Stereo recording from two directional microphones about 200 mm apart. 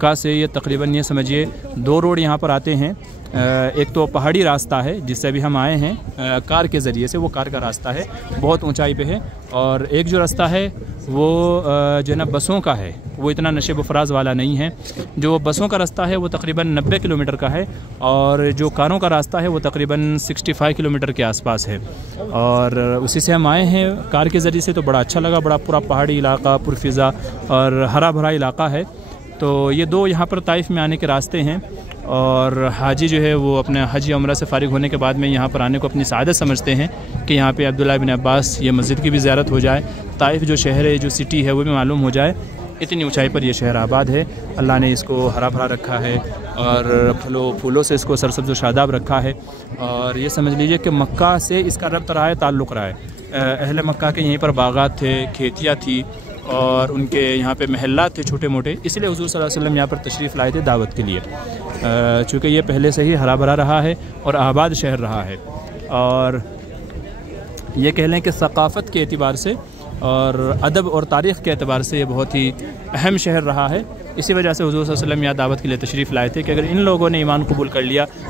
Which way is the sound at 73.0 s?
10° right (ahead or behind).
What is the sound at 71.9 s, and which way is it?
A man's voice, 15° left (ahead or behind).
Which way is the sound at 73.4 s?
20° right (ahead or behind).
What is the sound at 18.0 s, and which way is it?
Speech, 25° right (ahead or behind).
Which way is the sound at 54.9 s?
5° left (ahead or behind).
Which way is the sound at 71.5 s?
Centre (ahead or behind).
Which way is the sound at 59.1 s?
30° right (ahead or behind).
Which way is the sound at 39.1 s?
10° left (ahead or behind).